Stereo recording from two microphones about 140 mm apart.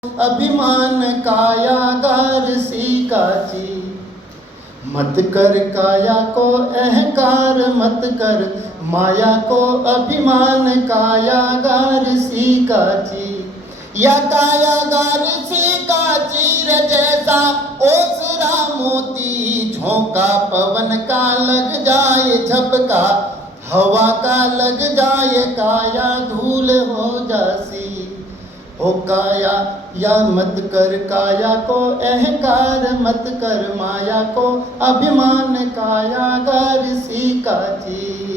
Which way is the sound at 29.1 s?
15° right (ahead or behind).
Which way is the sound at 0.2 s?
15° right (ahead or behind).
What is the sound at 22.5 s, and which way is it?
Music, 15° right (ahead or behind).